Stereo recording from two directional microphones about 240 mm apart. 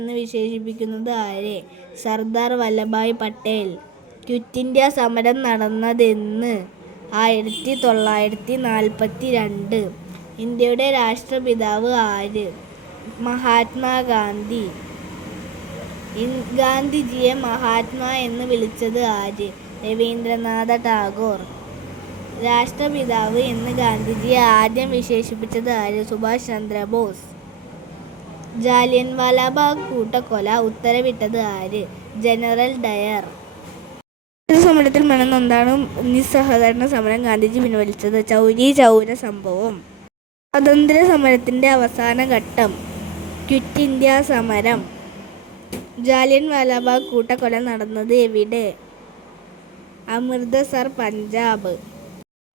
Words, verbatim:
എന്ന് വിശേഷിപ്പിക്കുന്നത് ആരെ? സർദാർ വല്ലഭായ് പട്ടേൽ. ക്വിറ്റ് ഇന്ത്യ സമരം നടന്നതെന്ന്? ആയിരത്തി തൊള്ളായിരത്തി നാൽപ്പത്തി രണ്ട്. ഇന്ത്യയുടെ രാഷ്ട്രപിതാവ് ആര്? മഹാത്മാഗാന്ധി. ഗാന്ധിജിയെ മഹാത്മാ എന്ന് വിളിച്ചത് ആര്? രവീന്ദ്രനാഥ ടാഗോർ. രാഷ്ട്രപിതാവ് എന്ന് ഗാന്ധിജിയെ ആദ്യം വിശേഷിപ്പിച്ചത് ആര്? സുഭാഷ് ചന്ദ്രബോസ്. ജാലിയൻവാലാബാഗ് കൂട്ടക്കൊല ഉത്തരവിട്ടത് ആര്? General Dyer. സമരത്തിൽ മണന്നൊന്നാണ് നിസ്സഹകരണ സമരം ഗാന്ധിജി പിൻവലിച്ചത്? ചൗരി ചൗര സംഭവം. സ്വാതന്ത്ര്യ സമരത്തിന്റെ അവസാന ഘട്ടം? ക്വിറ്റ് ഇന്ത്യ സമരം. ജാലിയൻവാലാബാഗ് കൂട്ടക്കൊല നടന്നത് എവിടെ? അമൃതസർ, പഞ്ചാബ്.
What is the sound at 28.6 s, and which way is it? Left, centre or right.
A woman's voice, right.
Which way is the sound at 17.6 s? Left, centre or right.
Right.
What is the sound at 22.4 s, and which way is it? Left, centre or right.
A woman's voice, right.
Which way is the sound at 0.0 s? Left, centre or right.
Right.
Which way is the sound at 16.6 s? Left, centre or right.
Right.